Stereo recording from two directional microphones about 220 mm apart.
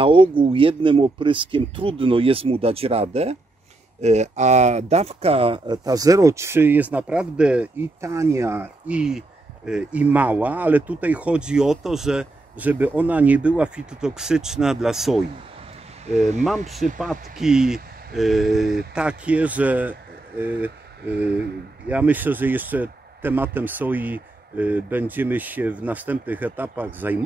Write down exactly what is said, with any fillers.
Na ogół jednym opryskiem trudno jest mu dać radę, a dawka ta zero przecinek trzy jest naprawdę i tania, i, i mała, ale tutaj chodzi o to, że żeby ona nie była fitotoksyczna dla soi. Mam przypadki takie, że ja myślę, że jeszcze tematem soi będziemy się w następnych etapach zajmować.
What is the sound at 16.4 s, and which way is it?
Speech, centre (ahead or behind).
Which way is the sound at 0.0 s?
25° right (ahead or behind).